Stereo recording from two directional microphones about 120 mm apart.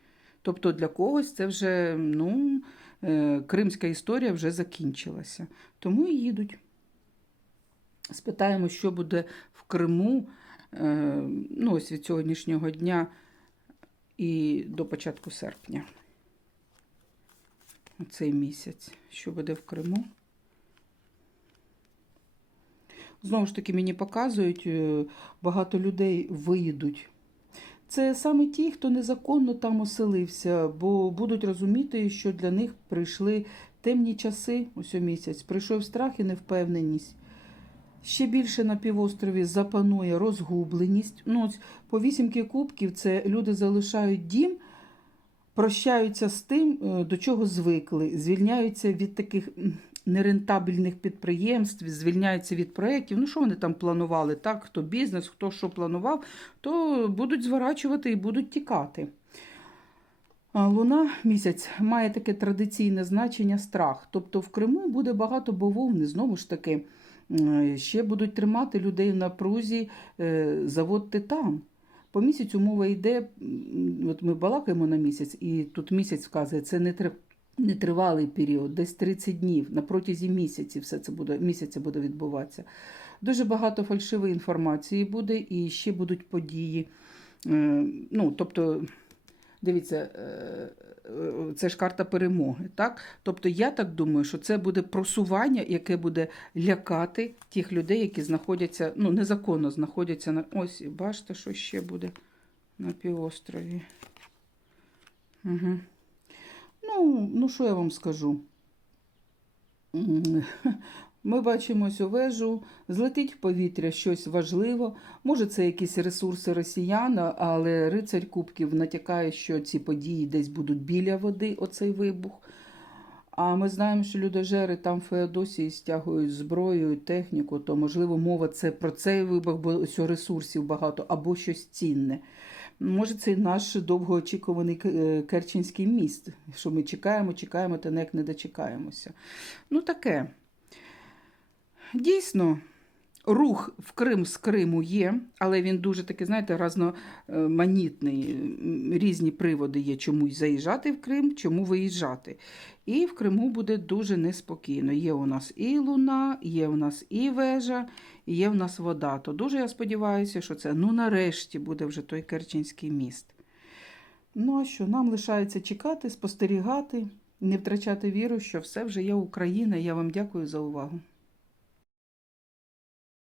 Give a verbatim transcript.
Тобто для когось це вже, ну, кримська історія вже закінчилася. Тому і їдуть. Спитаємо, що буде в Криму, ну, ось від сьогоднішнього дня і до початку серпня. Оцей місяць. Що буде в Криму? Знову ж таки, мені показують, багато людей виїдуть. Це саме ті, хто незаконно там оселився, бо будуть розуміти, що для них прийшли темні часи, ось у місяць. Прийшов страх і невпевненість. Ще більше на півострові запанує розгубленість. Ну, ось по вісімки кубків це люди залишають дім, прощаються з тим, до чого звикли, звільняються від таких нерентабельних підприємств, звільняються від проєктів. Ну, що вони там планували, так? Хто бізнес, хто що планував, то будуть зворачувати і будуть тікати. Луна, місяць, має таке традиційне значення страх. Тобто в Криму буде багато бавовни, знову ж таки. Ще будуть тримати людей в напрузі завод «Титан». По місяцю мова йде, от ми балакаємо на місяць, і тут місяць вказує, це не нетривалий період, десь тридцять днів, на протязі місяці все це буде, місяця буде відбуватися. Дуже багато фальшивої інформації буде, і ще будуть події. Ну, тобто, дивіться, це ж карта перемоги, так? Тобто я так думаю, що це буде просування, яке буде лякати тих людей, які знаходяться, ну, незаконно знаходяться на... Ось, бачите, що ще буде на півострові. Угу. Ну, ну, що я вам скажу? Ми бачимо цю вежу, злетить в повітря щось важливе. Може, це якісь ресурси росіян, але рицарь кубків натякає, що ці події десь будуть біля води, оцей вибух. А ми знаємо, що людожери там в Феодосії стягують зброю, техніку, то, можливо, мова це про цей вибух, бо ось ресурсів багато, або щось цінне. Може, це наш довгоочікуваний Керченський міст, що ми чекаємо, чекаємо, та ніяк не дочекаємося. Ну, таке. Дійсно, рух в Крим з Криму є, але він дуже такий, знаєте, разноманітний. Різні приводи є, чому заїжджати в Крим, чому виїжджати. І в Криму буде дуже неспокійно. Є у нас і луна, є у нас і вежа, і є у нас вода. То дуже я сподіваюся, що це, ну, нарешті буде вже той Керченський міст. Ну, а що, нам лишається чекати, спостерігати, не втрачати віру, що все вже є Україна. Я вам дякую за увагу.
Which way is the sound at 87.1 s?
Centre (ahead or behind).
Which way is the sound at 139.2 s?
Centre (ahead or behind).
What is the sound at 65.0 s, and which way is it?
Speech, 25° right (ahead or behind).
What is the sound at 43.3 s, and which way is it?
Speech, 30° right (ahead or behind).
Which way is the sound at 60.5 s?
15° right (ahead or behind).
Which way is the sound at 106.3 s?
25° right (ahead or behind).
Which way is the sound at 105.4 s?
5° right (ahead or behind).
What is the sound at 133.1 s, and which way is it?
Speech, 15° right (ahead or behind).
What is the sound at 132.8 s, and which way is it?
Speech, 5° right (ahead or behind).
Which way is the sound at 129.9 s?
30° right (ahead or behind).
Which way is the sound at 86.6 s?
20° right (ahead or behind).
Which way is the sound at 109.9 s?
30° right (ahead or behind).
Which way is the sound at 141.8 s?
Centre (ahead or behind).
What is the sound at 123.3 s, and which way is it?
Speech, 25° right (ahead or behind).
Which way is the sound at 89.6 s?
35° left (ahead or behind).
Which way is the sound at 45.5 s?
25° right (ahead or behind).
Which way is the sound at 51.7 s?
Centre (ahead or behind).